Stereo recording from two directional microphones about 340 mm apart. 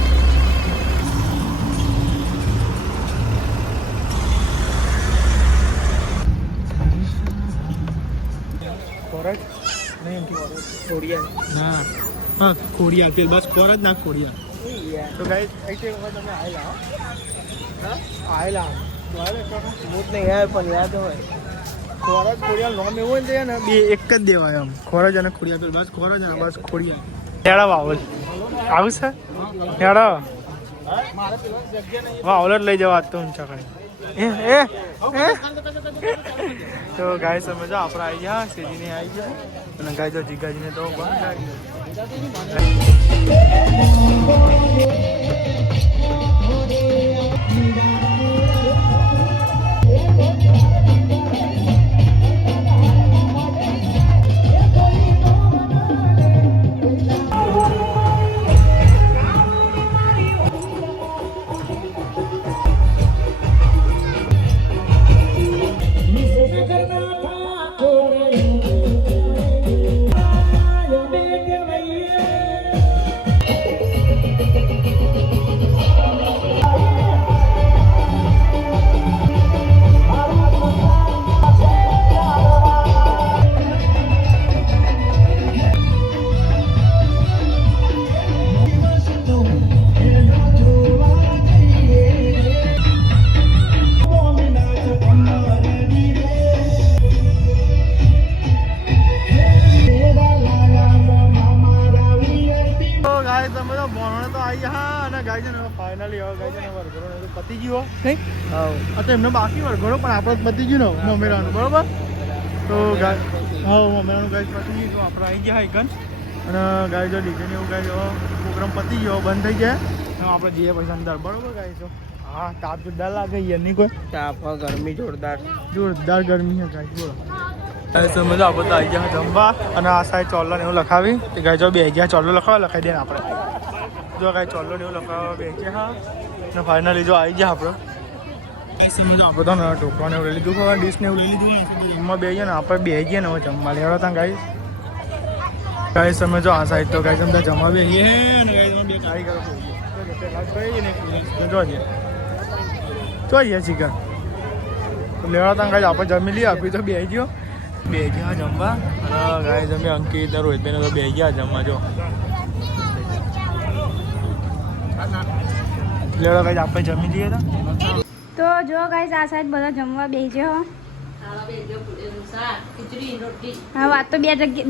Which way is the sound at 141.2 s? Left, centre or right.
Left.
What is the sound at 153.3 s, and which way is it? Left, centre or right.
Speech, centre.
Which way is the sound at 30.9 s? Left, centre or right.
Centre.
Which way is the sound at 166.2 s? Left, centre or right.
Centre.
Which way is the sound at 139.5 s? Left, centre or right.
Centre.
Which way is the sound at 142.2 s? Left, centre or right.
Centre.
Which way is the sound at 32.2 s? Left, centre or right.
Centre.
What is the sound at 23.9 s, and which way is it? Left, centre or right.
Speech, centre.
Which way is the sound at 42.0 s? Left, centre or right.
Centre.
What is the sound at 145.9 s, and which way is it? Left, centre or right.
A man's voice, centre.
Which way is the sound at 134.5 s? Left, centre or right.
Centre.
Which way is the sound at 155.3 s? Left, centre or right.
Centre.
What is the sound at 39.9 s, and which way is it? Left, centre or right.
A man's voice, centre.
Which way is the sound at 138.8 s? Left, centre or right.
Centre.